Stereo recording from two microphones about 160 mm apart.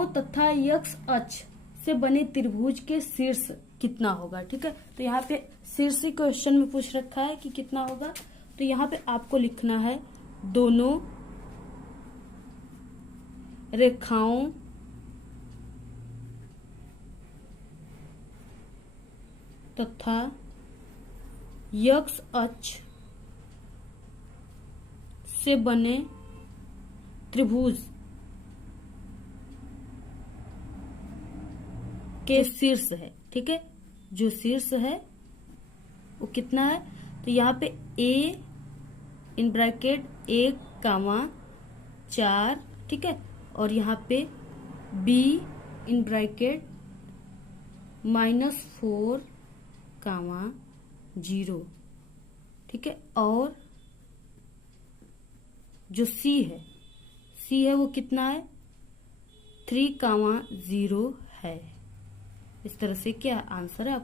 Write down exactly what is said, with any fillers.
तथा यक्ष अक्ष से बने त्रिभुज के शीर्ष कितना होगा। ठीक है, तो यहाँ पे शीर्ष क्वेश्चन में पूछ रखा है कि कितना होगा, तो यहाँ पे आपको लिखना है दोनों रेखाओं तथा यक्ष अक्ष से बने त्रिभुज के शीर्ष है। ठीक है, जो शीर्ष है वो कितना है, तो यहाँ पे ए इन ब्रैकेट एक कामा चार, ठीक है, और यहाँ पे be in bracket minus four comma zero. ठीक है, और जो सी है सी है वो कितना है, थ्री कामा जीरो है। इस तरह से क्या आंसर है।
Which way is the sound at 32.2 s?
45° left (ahead or behind).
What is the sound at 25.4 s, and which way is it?
A woman's voice, 40° left (ahead or behind).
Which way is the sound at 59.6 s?
50° left (ahead or behind).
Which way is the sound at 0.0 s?
55° left (ahead or behind).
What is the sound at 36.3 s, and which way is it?
A woman's voice, 50° left (ahead or behind).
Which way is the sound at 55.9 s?
55° left (ahead or behind).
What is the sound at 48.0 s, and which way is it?
A woman's voice, 55° left (ahead or behind).